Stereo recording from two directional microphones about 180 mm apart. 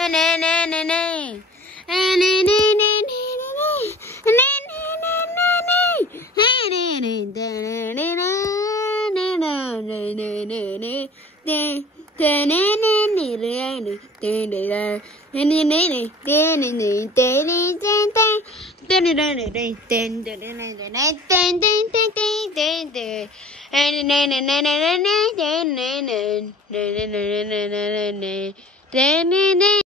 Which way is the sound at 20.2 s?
15° right (ahead or behind).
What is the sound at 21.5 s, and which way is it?
Speech, 15° left (ahead or behind).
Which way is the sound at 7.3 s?
20° left (ahead or behind).